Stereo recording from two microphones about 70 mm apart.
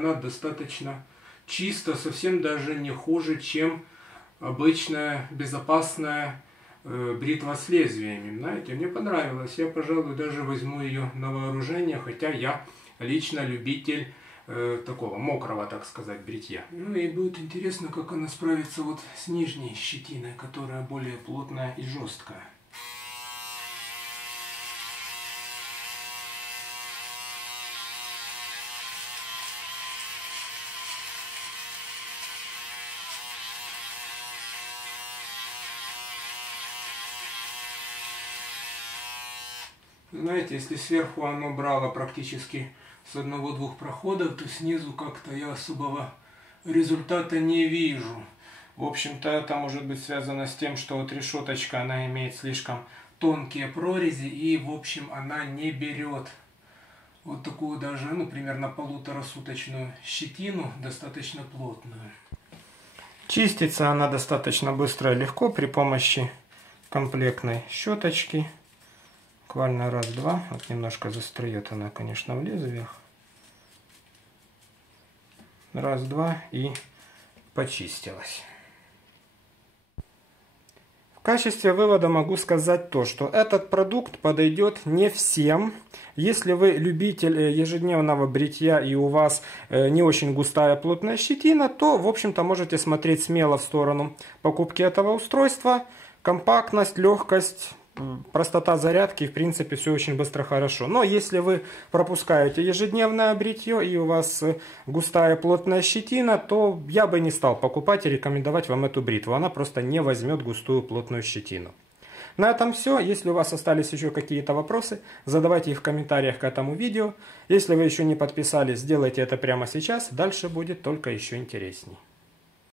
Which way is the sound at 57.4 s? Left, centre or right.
Centre.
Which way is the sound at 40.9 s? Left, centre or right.
Centre.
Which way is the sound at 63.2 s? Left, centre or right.
Right.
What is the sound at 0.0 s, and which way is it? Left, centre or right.
Speech, centre.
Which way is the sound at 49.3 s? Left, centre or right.
Centre.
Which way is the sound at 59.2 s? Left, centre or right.
Centre.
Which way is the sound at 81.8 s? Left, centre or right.
Right.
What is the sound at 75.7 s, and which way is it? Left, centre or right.
Speech, right.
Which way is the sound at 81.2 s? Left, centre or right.
Right.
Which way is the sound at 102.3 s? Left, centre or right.
Right.